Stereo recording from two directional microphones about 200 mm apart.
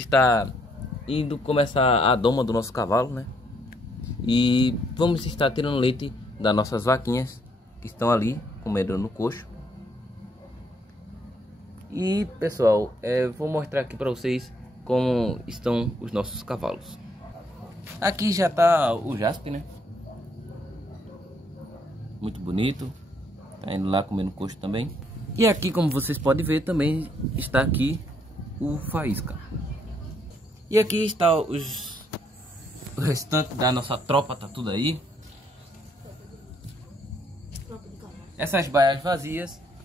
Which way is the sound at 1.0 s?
30° left (ahead or behind).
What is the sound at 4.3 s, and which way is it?
Speech, 25° left (ahead or behind).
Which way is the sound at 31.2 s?
30° right (ahead or behind).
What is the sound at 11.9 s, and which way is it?
Speech, 20° right (ahead or behind).